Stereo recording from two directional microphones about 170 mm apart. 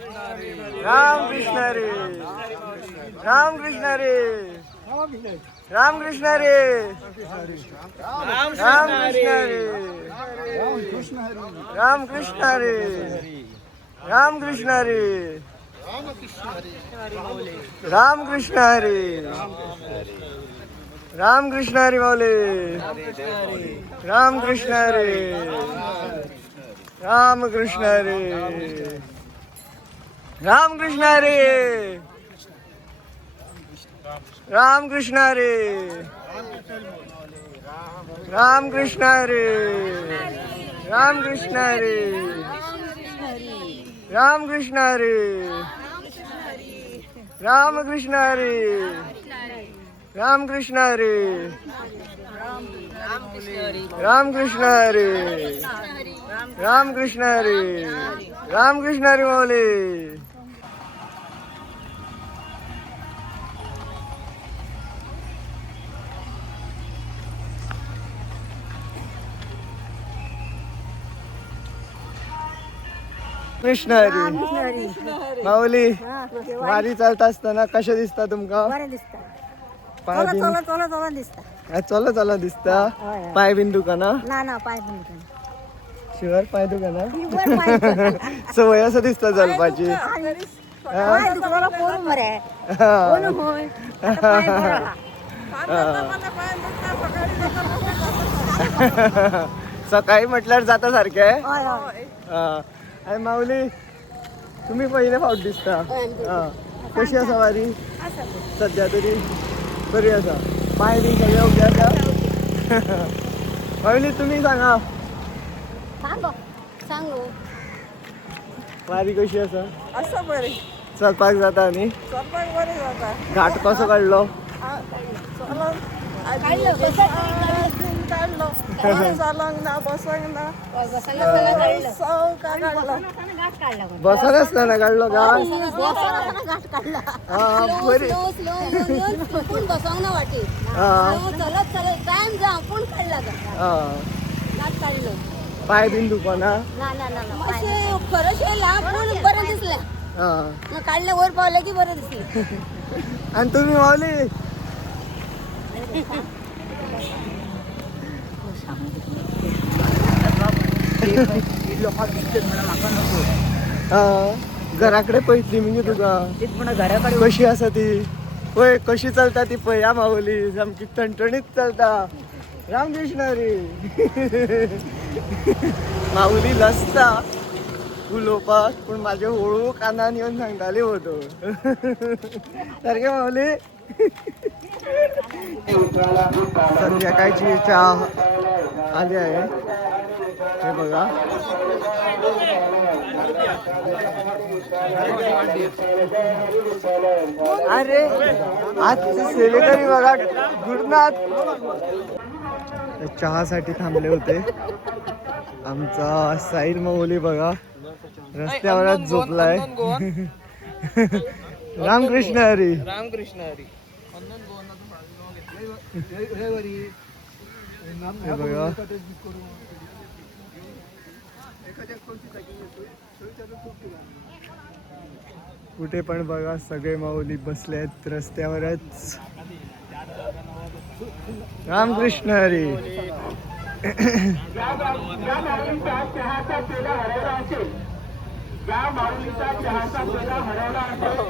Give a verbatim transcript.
रामकृष्ण हरी, रामकृष्ण हरी, रामकृष्ण हरी, रामकृष्ण हरी, रामकृष्ण हरी, रामकृष्ण हरी, रामकृष्ण हरी, रामकृष्ण हरी माऊली, रामकृष्ण हरी, रामकृष्ण हरी, रामकृष्ण हरी, रामकृष्ण हरी, रामकृष्ण हरी, रामकृष्ण हरी, रामकृष्ण हरी, रामकृष्ण हरी, रामकृष्ण हरी, रामकृष्ण हरी, रामकृष्ण हरी, रामकृष्ण हरी माऊली. कृष्ण हरी माऊली. वारी चालता असताना कशा दिसता तुमका? पाय बिन चला चला दिसता. पाय बिन दुका ना? शिवर पाय दुका ना? सवय असं दिसता चलपाची. सकाळी म्हटल्यावर जाता सारखे. अरे माऊली तुम्ही पहिले फावट दिसता. कशी आसा वारी सध्या तरी? बरी आसा. पाय बी सगळे ओके आसा? माऊली तुम्ही सांगा वारी कशी आसा? आसा बरी. चलपाक जाता न्ही? चलपाक बरी जाता. घाट कसो काडलो? बसन असताना काढलो घाट. पाय बिन दुखो ना? बरं दिसलं. काढलं वर पावलं की बरं दिसलं. आणि तुम्ही माऊली घराकडे पळयतली म्हणजे तुका घराकडे कशी आसा ती? होय कशी चलता ती पळया माऊली. सामकी टणटणीत चलता. रामकृष्ण हरी. माऊली लसता उलोवपाक पूण म्हाजे हळू कानान येवन सांगताली होतो सारखे माऊली. संध्याकाळची चहा आली आहे हे बघा. अरे आजचे सेवेकरी बघा गुरुनाथ चहासाठी थांबले होते. आमचा साहिल माऊली बघा रस्त्यावरच झोपलाय. रामकृष्ण हरी, रामकृष्ण हरी. बघा कुठे पण बघा सगळे माऊली बसलेत रस्त्यावरच. रामकृष्ण हरी.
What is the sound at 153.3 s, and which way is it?
Speech, 20° left (ahead or behind).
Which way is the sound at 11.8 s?
10° left (ahead or behind).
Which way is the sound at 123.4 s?
10° left (ahead or behind).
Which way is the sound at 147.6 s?
30° right (ahead or behind).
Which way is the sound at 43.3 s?
30° left (ahead or behind).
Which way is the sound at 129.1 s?
20° right (ahead or behind).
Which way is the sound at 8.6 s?
10° left (ahead or behind).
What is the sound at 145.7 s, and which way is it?
Speech, 10° left (ahead or behind).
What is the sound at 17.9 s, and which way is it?
Speech, 15° left (ahead or behind).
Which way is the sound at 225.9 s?
10° left (ahead or behind).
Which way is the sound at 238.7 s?
Centre (ahead or behind).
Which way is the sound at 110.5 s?
35° left (ahead or behind).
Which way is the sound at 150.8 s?
25° right (ahead or behind).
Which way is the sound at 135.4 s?
35° right (ahead or behind).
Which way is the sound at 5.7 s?
10° left (ahead or behind).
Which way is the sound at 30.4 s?
5° left (ahead or behind).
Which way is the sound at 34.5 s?
5° left (ahead or behind).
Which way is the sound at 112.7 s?
15° left (ahead or behind).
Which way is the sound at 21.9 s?
10° left (ahead or behind).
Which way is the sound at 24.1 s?
5° left (ahead or behind).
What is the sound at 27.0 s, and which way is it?
Speech, 5° left (ahead or behind).